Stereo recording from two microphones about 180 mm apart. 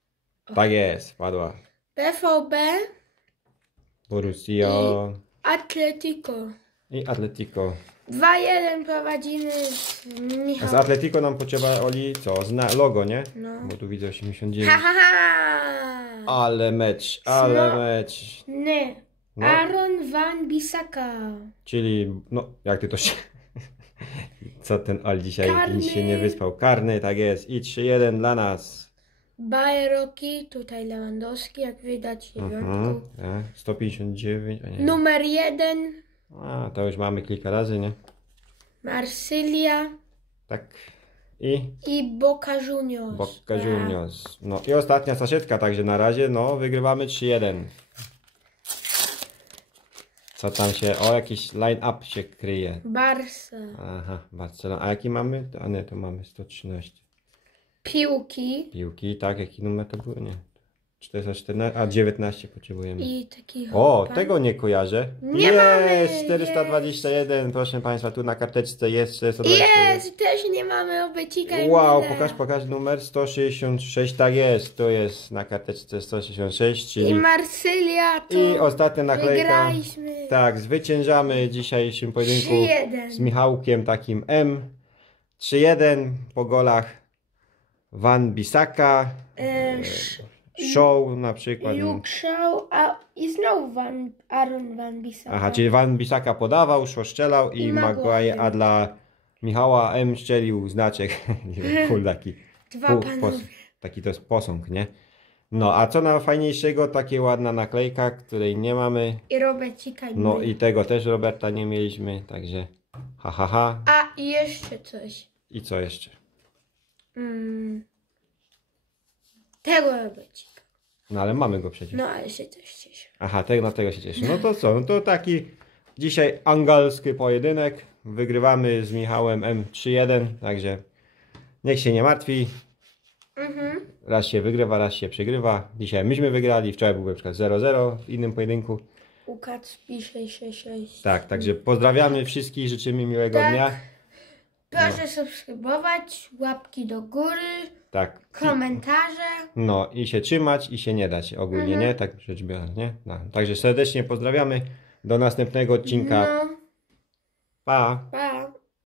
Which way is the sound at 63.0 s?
60° right (ahead or behind).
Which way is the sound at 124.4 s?
50° left (ahead or behind).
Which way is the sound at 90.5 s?
45° left (ahead or behind).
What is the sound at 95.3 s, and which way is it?
Speech, 50° left (ahead or behind).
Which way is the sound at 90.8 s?
50° left (ahead or behind).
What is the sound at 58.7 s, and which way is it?
Speech, 30° left (ahead or behind).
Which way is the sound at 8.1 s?
60° right (ahead or behind).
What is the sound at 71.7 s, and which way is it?
Speech, 35° left (ahead or behind).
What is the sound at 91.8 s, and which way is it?
Speech, 45° right (ahead or behind).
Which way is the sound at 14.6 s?
60° right (ahead or behind).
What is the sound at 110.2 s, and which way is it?
Speech, 35° left (ahead or behind).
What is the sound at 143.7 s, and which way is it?
A woman's voice, 55° right (ahead or behind).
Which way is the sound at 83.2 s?
30° left (ahead or behind).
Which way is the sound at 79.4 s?
55° right (ahead or behind).